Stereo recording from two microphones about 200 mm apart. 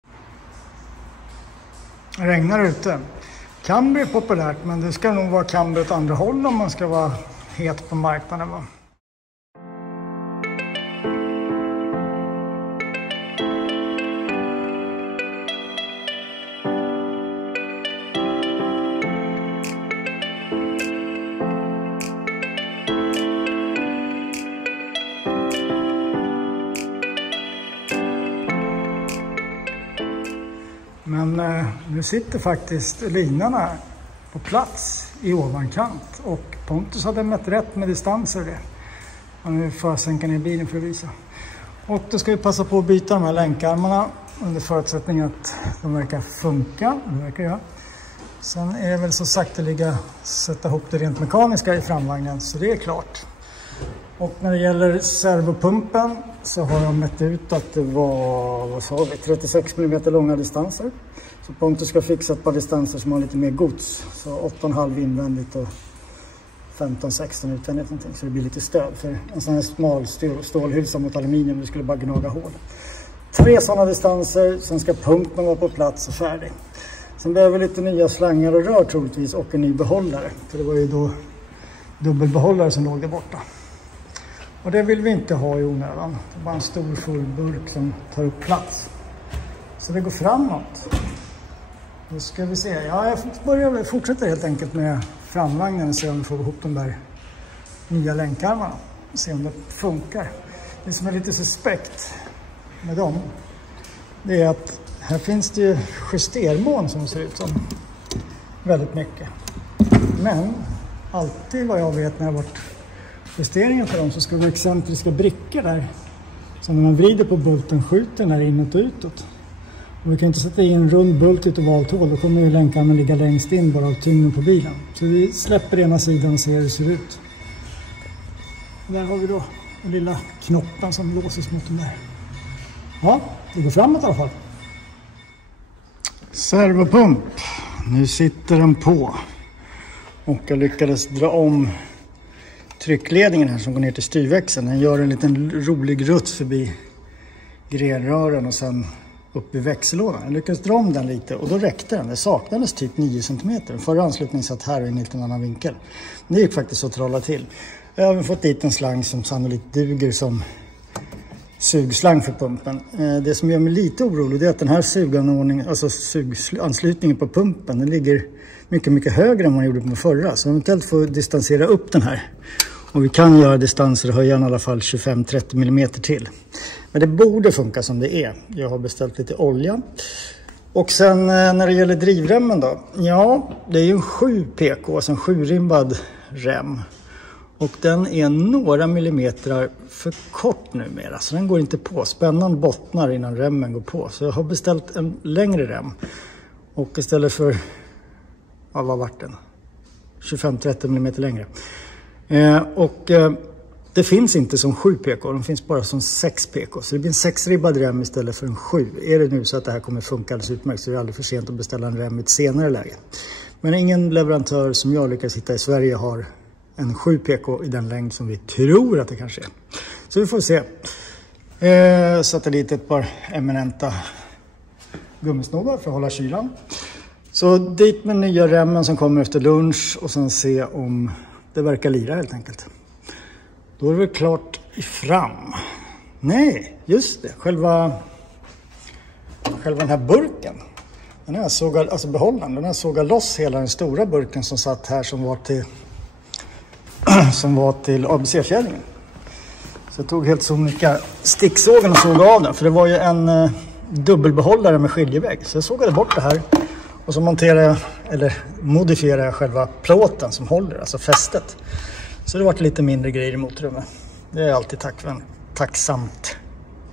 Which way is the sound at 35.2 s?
10° right (ahead or behind).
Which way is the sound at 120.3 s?
25° left (ahead or behind).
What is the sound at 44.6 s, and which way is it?
Speech, 5° right (ahead or behind).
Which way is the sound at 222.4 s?
Centre (ahead or behind).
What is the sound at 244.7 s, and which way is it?
Speech, centre (ahead or behind).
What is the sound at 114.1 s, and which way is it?
Speech, 30° left (ahead or behind).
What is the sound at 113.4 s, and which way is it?
Speech, 10° left (ahead or behind).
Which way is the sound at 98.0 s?
15° right (ahead or behind).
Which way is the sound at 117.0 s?
20° left (ahead or behind).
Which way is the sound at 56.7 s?
5° right (ahead or behind).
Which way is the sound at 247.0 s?
Centre (ahead or behind).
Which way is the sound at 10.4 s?
Centre (ahead or behind).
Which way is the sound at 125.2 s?
25° left (ahead or behind).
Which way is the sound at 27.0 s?
Centre (ahead or behind).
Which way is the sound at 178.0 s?
25° right (ahead or behind).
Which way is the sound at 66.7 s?
10° right (ahead or behind).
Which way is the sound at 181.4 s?
5° right (ahead or behind).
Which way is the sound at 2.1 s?
Centre (ahead or behind).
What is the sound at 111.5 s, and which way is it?
Speech, 15° right (ahead or behind).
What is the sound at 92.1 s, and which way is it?
A man's voice, 15° right (ahead or behind).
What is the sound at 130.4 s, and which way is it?
Speech, 35° left (ahead or behind).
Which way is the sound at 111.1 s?
25° right (ahead or behind).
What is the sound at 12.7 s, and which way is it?
Music, centre (ahead or behind).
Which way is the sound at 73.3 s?
10° right (ahead or behind).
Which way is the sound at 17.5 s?
Centre (ahead or behind).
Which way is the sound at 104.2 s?
5° right (ahead or behind).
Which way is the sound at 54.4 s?
25° right (ahead or behind).